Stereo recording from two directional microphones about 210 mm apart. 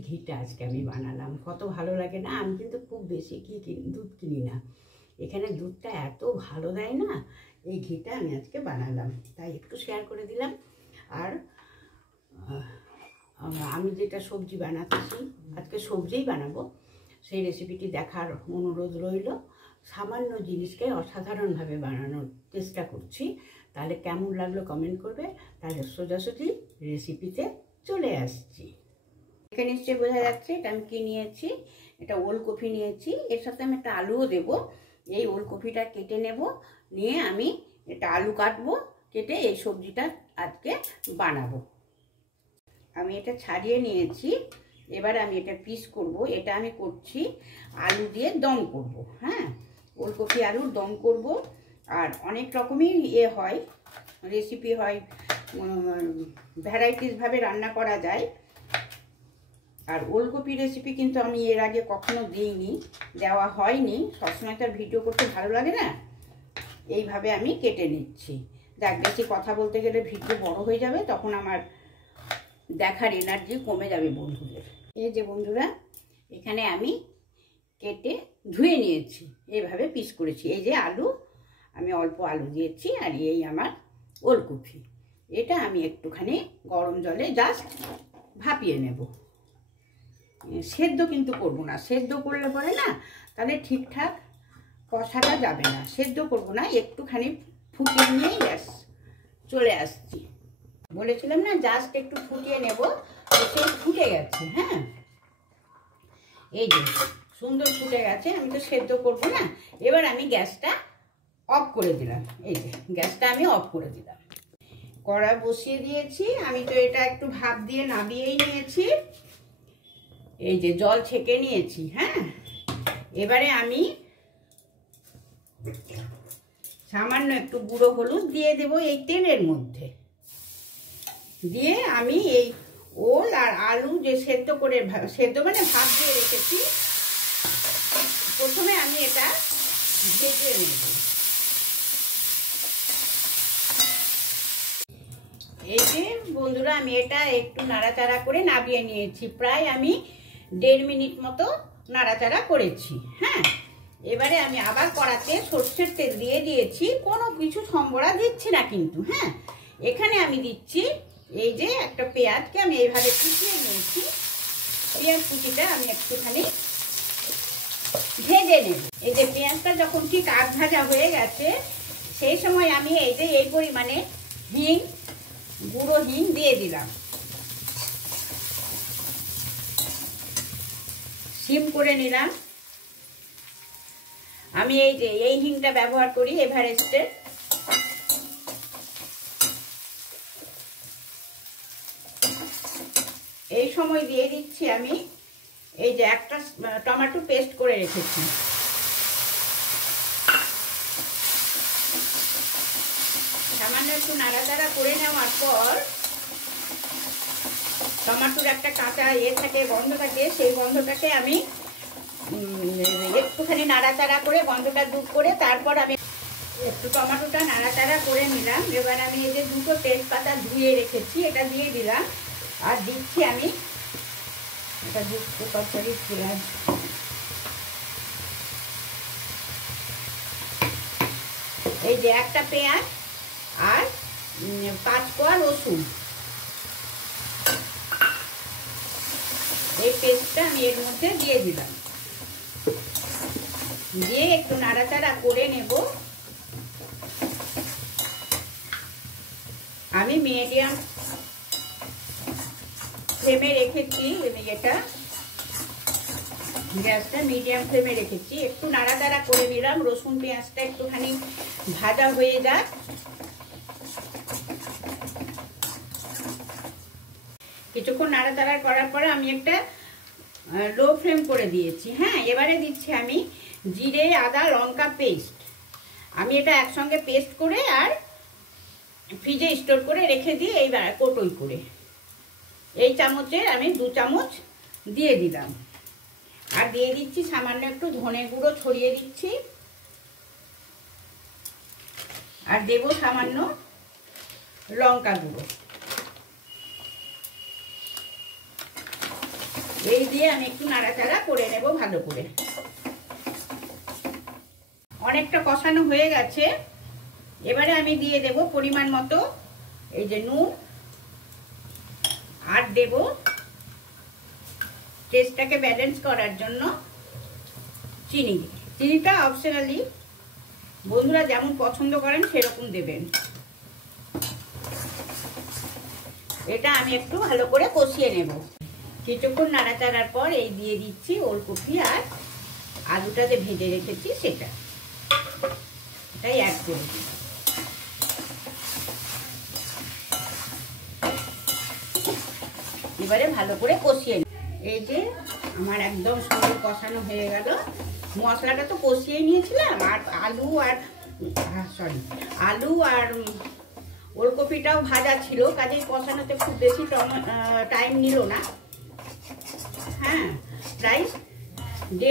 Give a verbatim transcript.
ঘিটা আজকে আমি বানালাম। কত ভালো লাগে না? আমি কিন্তু খুব বেশি ঘি দুধ কিনি না, এখানে দুধটা এত ভালো দেয় না, এই ঘিটা আমি আজকে বানালাম, তাই একটু শেয়ার করে দিলাম। আর আমি যেটা সবজি বানাচ্ছি, আজকে সবজিই বানাবো, সেই রেসিপিটি দেখার অনুরোধ রইল। সামান্য জিনিসকে অসাধারণভাবে বানানোর চেষ্টা করছি, তাহলে কেমন লাগলো কমেন্ট করবে। তাহলে সোজাসুজি রেসিপিতে চলে আসছি। এখানে নিশ্চয়ই বোঝা যাচ্ছে এটা আমি কী নিয়েছি। এটা ওলকপি নিয়েছি, এর সাথে আমি একটা আলুও দেবো। এই ওলকপিটা কেটে নেব, নিয়ে আমি এটা আলু কাটবো, কেটে এই সবজিটা আজকে বানাবো। আমি এটা ছাড়িয়ে নিয়েছি, এবার আমি এটা পিস করব। এটা আমি করছি আলু দিয়ে দম করব। হ্যাঁ, ওলকপি আলুর দম করব। আর অনেক রকমই ইয়ে হয়, রেসিপি হয়, ভ্যারাইটিসভাবে রান্না করা যায়। আর ওলকপি রেসিপি কিন্তু আমি এর আগে কখনো দিইনি, দেওয়া হয়নি, সবসময় তার ভিডিও করতে ভালো লাগে না। এইভাবে আমি কেটে নিচ্ছি। দেখ, বেশি কথা বলতে গেলে ভিডিও বড় হয়ে যাবে, তখন আমার দেখার এনার্জি কমে যাবে বন্ধুদের। এই যে বন্ধুরা, এখানে আমি কেটে ধুয়ে নিয়েছি, এইভাবে পিস করেছি। এই যে আলু, আমি অল্প আলু দিয়েছি, আর এই আমার ওলকপি। এটা আমি একটুখানি গরম জলে জাস্ট ভাপিয়ে নেব। সেদ্ধ কিন্তু করব না, সেদ্ধ করলে পরে না তাহলে ঠিকঠাক কষাটা যাবে না। সেদ্ধ করব না, একটুখানি ফুটিয়ে নিয়েই ব্যাস চলে আসছি। বলেছিলাম না জাস্ট একটু ফুটিয়ে নেব, সে ফুটে গেছে। হ্যাঁ, এই যে সুন্দর ফুটে গেছে, আমি তো সেদ্ধ করব না। এবার আমি গ্যাসটা অফ করে দিলাম। এই যে গ্যাসটা আমি অফ করে দিলাম, কড়া বসিয়ে দিয়েছি। আমি তো এটা একটু ভাপ দিয়ে নামিয়েই নিয়েছি। এই যে জল ছেঁকে নিয়েছি। হ্যাঁ, এবারে আমি সামান্য একটু গুঁড়ো হলুদ দিয়ে দেব এই তেলের মধ্যে। দিয়ে আমি এই ওল আর আলু যে সেদ্ধ করে, সেদ্ধ মানে ভাপ দিয়ে রেখেছি, প্রথমে আমি এটা ভেজে নেব। এই যে বন্ধুরা, আমি এটা একটু নাড়াচাড়া করে নামিয়ে নিয়েছি। প্রায় আমি দেড় মিনিট মতো নাড়াচাড়া করেছি। হ্যাঁ, এবারে আমি আবার কড়াতে সর্ষের তেল দিয়ে দিয়েছি, কোনো কিছু সম্বরা দিচ্ছি না কিন্তু। হ্যাঁ, এখানে আমি দিচ্ছি এই যে একটা পেঁয়াজকে আমি এইভাবে কুচিয়ে নিয়েছি। পেঁয়াজ কুচিটা আমি একটুখানি ভেজে নেব। এই যে পেঁয়াজটা যখন ঠিক আধ ভাজা হয়ে গেছে, সেই সময় আমি এই যে এই পরিমাণে হিং, গুঁড়ো হিং দিয়ে দিলাম। সিম করে নিলাম। আমি এই যে এই হিংটা ব্যবহার করি এভারেস্টের। এই সময় দিয়ে দিচ্ছি আমি এই যে একটা টমেটো পেস্ট করে রেখেছি। সামান্য একটু নাড়াচাড়া করে নেওয়ার পর টমেটোর একটা কাঁচা ইয়ে থাকে, গন্ধ থাকে, সেই গন্ধটাকে আমি একটুখানি নাড়াচাড়া করে গন্ধটা দূর করে তারপর আমি একটু টমেটোটা নাড়াচাড়া করে নিলাম। এবার আমি এই যে দুটো তেজপাতা ধুয়ে রেখেছি এটা দিয়ে দিলাম, আর দিচ্ছি আমি এটা দুটো তরকারি পেঁয়াজ, এই যে একটা পেঁয়াজ আর পাঁচ কোয়া রসুন, এই পেস্টটা আমি এর মধ্যে দিয়ে দিলাম, দিয়ে একটু নাড়াচাড়া করে নেব। আমি মিডিয়াম ফ্লেমে রেখেছি, এটা গ্যাসটা মিডিয়াম ফ্লেমে রেখেছি। একটু নাড়াচাড়া করে নিলাম, রসুন পেঁয়াজটা একটুখানি ভাজা হয়ে যাক। কিছুক্ষণ নাড়াচাড়া করার পরে আমি একটা লো ফ্লেম করে দিয়েছি। হ্যাঁ, এবারে দিচ্ছি আমি জিরে আদা লঙ্কা পেস্ট। আমি এটা একসঙ্গে পেস্ট করে আর ফ্রিজে স্টোর করে রেখে দিয়ে এইবার কোটোই করে এই চামচের আমি দু চামচ দিয়ে দিলাম, আর দিয়ে দিচ্ছি সামান্য একটু ধনে গুঁড়ো ছড়িয়ে দিচ্ছি, আর দেব সামান্য লঙ্কা গুঁড়ো। এই দিয়ে আমি একটু নাড়াচাড়া করে নেব ভালো করে। অনেকটা কষানো হয়ে গেছে, এবারে আমি দিয়ে দেব পরিমাণ মতো এই যে নুন, আর দেব টেস্টটাকে ব্যালেন্স করার জন্য চিনি। চিনিটা অপশনালি, বন্ধুরা যেমন পছন্দ করেন সেরকম দেবেন। এটা আমি একটু ভালো করে কষিয়ে নেব। কিছুক্ষণ নাড়াচাড়ার পর এই দিয়ে দিচ্ছি ওলকপি আর আলুটা যে ভেজে রেখেছি সেটা, এটাই অ্যাড করে দিই। এবারে ভালো করে কষিয়ে নিই। এই যে আমার একদম সুন্দর কষানো হয়ে গেল। মশলাটা তো কষিয়ে নিয়েছিলাম, আর আলু আর সরি আলু আর ওলকপিটাও ভাজা ছিল, কাজেই কষানোতে খুব বেশি টাইম নিল না। হ্যাঁ, প্রায়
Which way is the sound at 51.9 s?
50° left (ahead or behind).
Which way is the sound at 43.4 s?
50° left (ahead or behind).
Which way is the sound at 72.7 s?
50° left (ahead or behind).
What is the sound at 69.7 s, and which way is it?
A woman's voice, 55° left (ahead or behind).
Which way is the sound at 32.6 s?
40° left (ahead or behind).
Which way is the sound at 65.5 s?
50° left (ahead or behind).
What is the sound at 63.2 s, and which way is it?
Speech, 50° left (ahead or behind).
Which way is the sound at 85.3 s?
45° left (ahead or behind).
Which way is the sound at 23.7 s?
5° right (ahead or behind).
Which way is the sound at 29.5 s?
45° left (ahead or behind).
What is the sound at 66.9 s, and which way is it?
Speech, 50° left (ahead or behind).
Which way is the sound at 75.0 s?
45° left (ahead or behind).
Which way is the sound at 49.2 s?
45° left (ahead or behind).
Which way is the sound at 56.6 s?
50° left (ahead or behind).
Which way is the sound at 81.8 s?
45° left (ahead or behind).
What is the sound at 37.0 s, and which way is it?
Speech, 50° left (ahead or behind).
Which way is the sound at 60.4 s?
50° left (ahead or behind).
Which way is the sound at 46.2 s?
45° left (ahead or behind).